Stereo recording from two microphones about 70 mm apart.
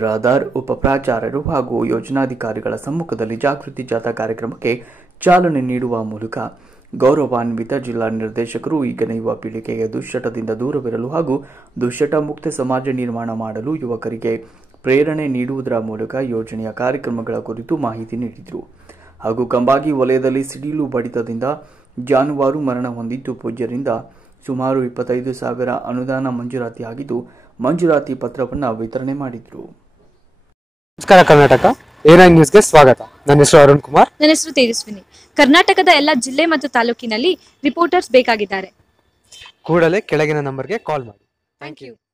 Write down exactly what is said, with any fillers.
ರಾದಾರ್ ಉಪಪ್ರಾಚಾರ್ಯರು ಹಾಗೂ ಯೋಜನಾಧಿಕಾರಿಗಳ ಸಮ್ಮುಖದಲ್ಲಿ ಜಾಗೃತಿ ಜಾಥಾ ಕಾರ್ಯಕ್ರಮಕ್ಕೆ ಚಾಲನೆ ನೀಡುವ ಮೂಲಕ ಗೌರವಾನ್ವಿತ ಜಿಲ್ಲಾ ನಿರ್ದೇಶಕರು ಈಗಿನ ಯುವ ಪೀಳಿಗೆಗೆ ದುಶ್ಚಟದಿಂದ ದೂರವಿರಲು ಹಾಗೂ ದುಶ್ಚಟ ಮುಕ್ತ ಸಮಾಜ ನಿರ್ಮಾಣ ಮಾಡಲು ಯುವಕರಿಗೆ ಪ್ರೇರಣೆ ನೀಡುವುದರ ಮೂಲಕ ಯೋಜನೆಯ ಕಾರ್ಯಕ್ರಮಗಳ ಕುರಿತು ಮಾಹಿತಿ ನೀಡಿದರು. ಹಾಗೂ ಕಂಬಾಗಿ ವಲಯದಲ್ಲಿ ಸಿಡಿಲು ಬಡಿತದಿಂದ ಜಾನುವಾರು ಮರಣ ಹೊಂದಿದ್ದು ಪೂಜ್ಯರಿಂದ ಸುಮಾರು ಇಪ್ಪತ್ತೈದು ಸಾವಿರ ಅನುದಾನ ಮಂಜೂರಾತಿಯಾಗಿದ್ದು ಮಂಜೂರಾತಿ ಪತ್ರವನ್ನು ವಿತರಣೆ ಮಾಡಿದರು. ನಮಸ್ಕಾರ ಕರ್ನಾಟಕ ಎ ನೈನ್ ನ್ಯೂಸ್ಗೆ ಸ್ವಾಗತ. ನನ್ನ ಹೆಸರು ಅರುಣ್ ಕುಮಾರ್. ನನ್ನ ಹೆಸರು ತೇಜಸ್ವಿನಿ. ಕರ್ನಾಟಕದ ಎಲ್ಲ ಜಿಲ್ಲೆ ಮತ್ತು ತಾಲೂಕಿನಲ್ಲಿ ರಿಪೋರ್ಟರ್ಸ್ ಬೇಕಾಗಿದ್ದಾರೆ. ಕೂಡಲೇ ಕೆಳಗಿನ ನಂಬರ್ಗೆ ಕಾಲ್ ಮಾಡಿ. Thank you.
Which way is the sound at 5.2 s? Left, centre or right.
Right.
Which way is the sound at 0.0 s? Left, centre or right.
Right.